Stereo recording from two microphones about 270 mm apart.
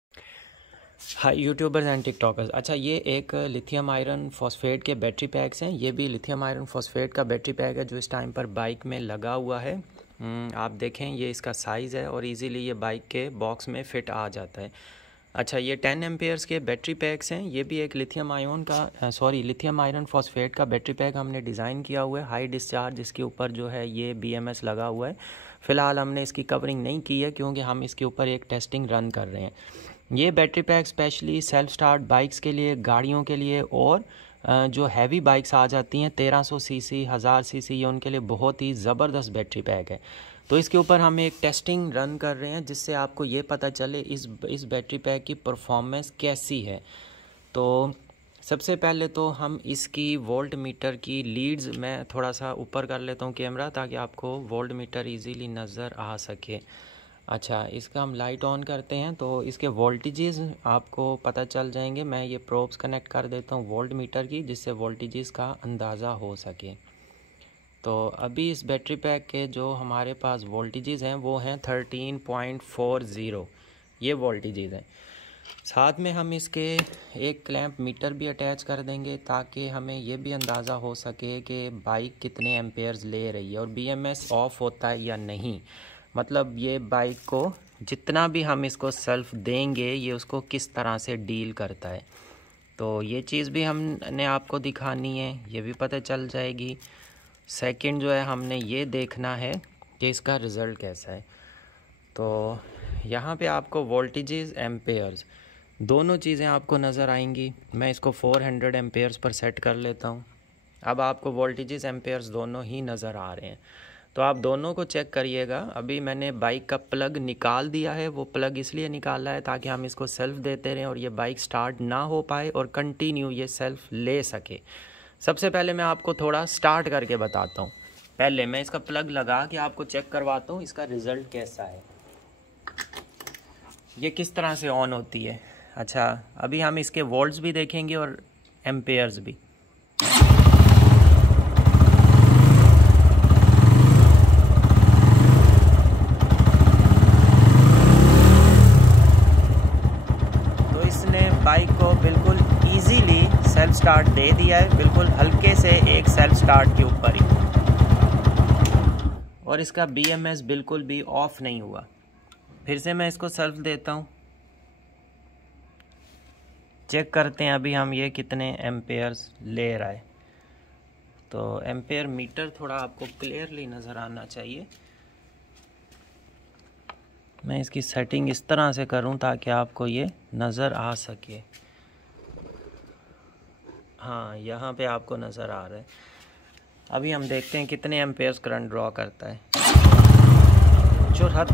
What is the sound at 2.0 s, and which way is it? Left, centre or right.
Speech, right.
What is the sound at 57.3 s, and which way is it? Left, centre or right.
Speech, centre.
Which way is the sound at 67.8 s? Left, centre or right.
Right.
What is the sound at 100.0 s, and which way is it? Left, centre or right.
Speech, centre.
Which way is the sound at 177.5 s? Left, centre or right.
Centre.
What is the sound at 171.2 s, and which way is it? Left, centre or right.
Speech, centre.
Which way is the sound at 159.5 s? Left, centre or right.
Centre.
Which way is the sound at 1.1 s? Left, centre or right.
Left.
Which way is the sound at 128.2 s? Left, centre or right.
Centre.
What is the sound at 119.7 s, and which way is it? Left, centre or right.
Speech, centre.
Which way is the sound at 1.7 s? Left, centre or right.
Centre.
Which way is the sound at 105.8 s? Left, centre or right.
Left.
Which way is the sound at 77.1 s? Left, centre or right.
Centre.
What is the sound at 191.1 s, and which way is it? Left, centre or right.
Speech, centre.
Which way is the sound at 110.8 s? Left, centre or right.
Centre.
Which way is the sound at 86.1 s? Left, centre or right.
Centre.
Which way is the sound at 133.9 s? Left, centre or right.
Centre.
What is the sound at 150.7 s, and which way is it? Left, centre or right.
Vehicle, centre.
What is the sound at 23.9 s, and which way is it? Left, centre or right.
Speech, centre.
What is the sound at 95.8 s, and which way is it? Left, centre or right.
Speech, centre.